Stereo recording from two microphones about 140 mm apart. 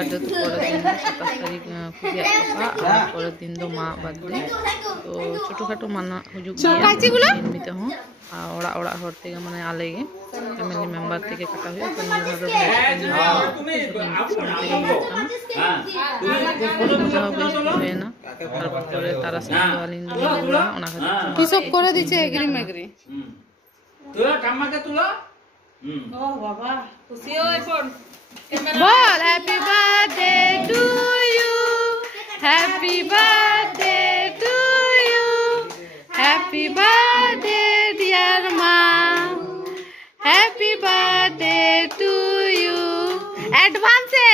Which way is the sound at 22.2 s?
20° left (ahead or behind).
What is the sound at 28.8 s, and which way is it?
Child singing, 5° left (ahead or behind).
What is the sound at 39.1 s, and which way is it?
Music, centre (ahead or behind).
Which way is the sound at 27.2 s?
50° right (ahead or behind).